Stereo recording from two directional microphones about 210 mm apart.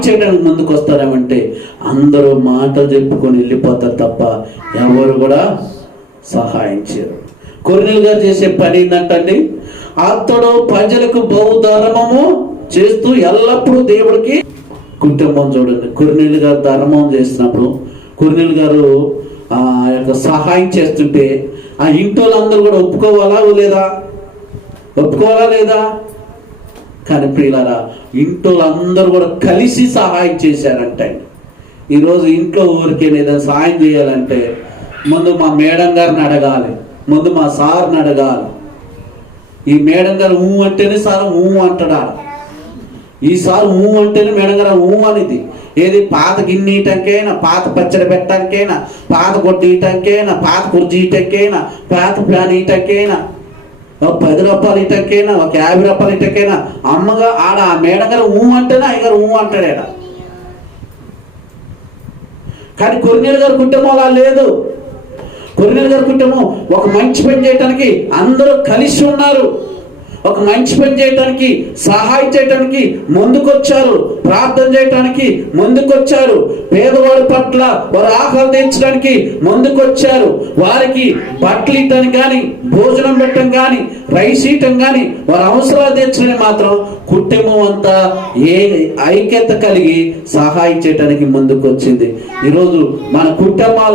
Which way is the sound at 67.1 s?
45° right (ahead or behind).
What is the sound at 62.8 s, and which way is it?
A man's voice, 45° right (ahead or behind).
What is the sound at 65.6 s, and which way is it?
A man's voice, 45° right (ahead or behind).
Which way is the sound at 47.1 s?
45° right (ahead or behind).